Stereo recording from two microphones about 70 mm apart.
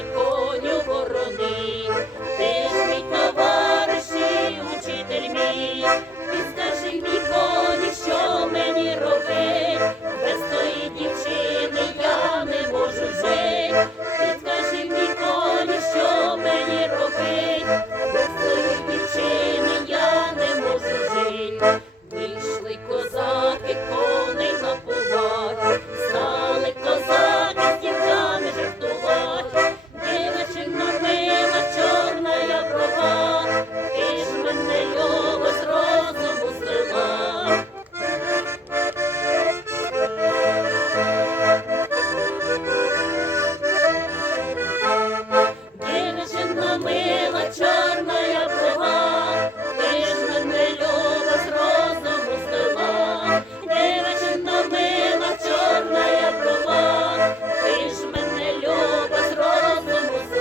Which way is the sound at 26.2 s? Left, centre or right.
Right.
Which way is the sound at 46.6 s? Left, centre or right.
Right.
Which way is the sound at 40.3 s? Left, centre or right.
Right.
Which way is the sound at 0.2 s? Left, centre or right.
Right.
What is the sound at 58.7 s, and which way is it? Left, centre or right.
Music, right.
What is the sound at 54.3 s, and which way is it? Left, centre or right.
Choir, right.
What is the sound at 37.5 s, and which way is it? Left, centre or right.
Accordion, right.